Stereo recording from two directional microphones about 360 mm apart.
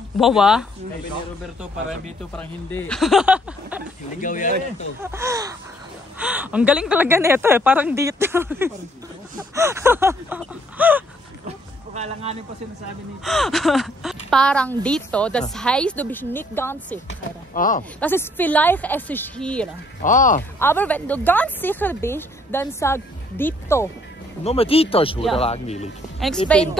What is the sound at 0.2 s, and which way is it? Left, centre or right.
A woman's voice, centre.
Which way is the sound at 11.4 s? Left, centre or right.
Centre.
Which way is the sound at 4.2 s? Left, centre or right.
Left.